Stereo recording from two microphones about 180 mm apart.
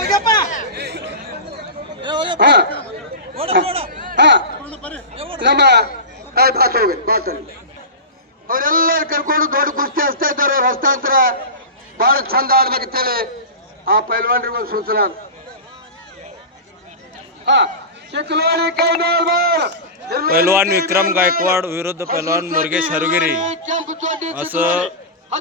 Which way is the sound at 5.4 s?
70° right (ahead or behind).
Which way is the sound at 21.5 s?
15° right (ahead or behind).